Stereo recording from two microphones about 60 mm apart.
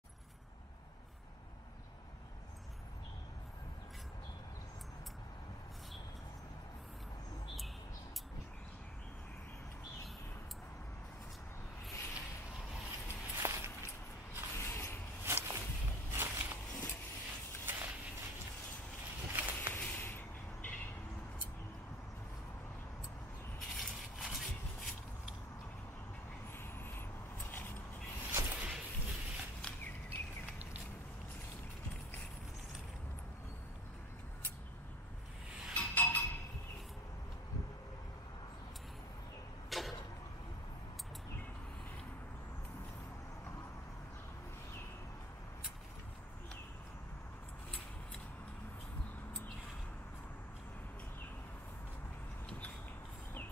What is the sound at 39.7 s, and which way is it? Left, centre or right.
Tick-tock, centre.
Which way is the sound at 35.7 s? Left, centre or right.
Left.